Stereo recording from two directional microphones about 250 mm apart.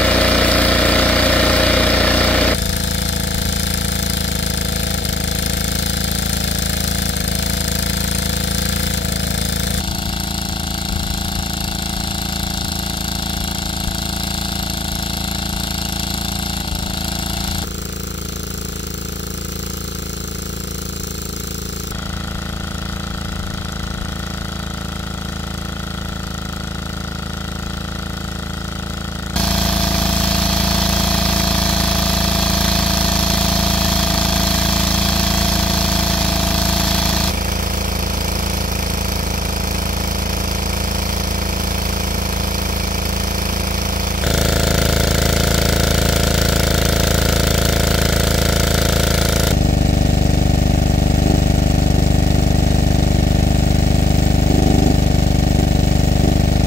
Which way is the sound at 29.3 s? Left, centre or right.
Centre.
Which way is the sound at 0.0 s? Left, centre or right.
Centre.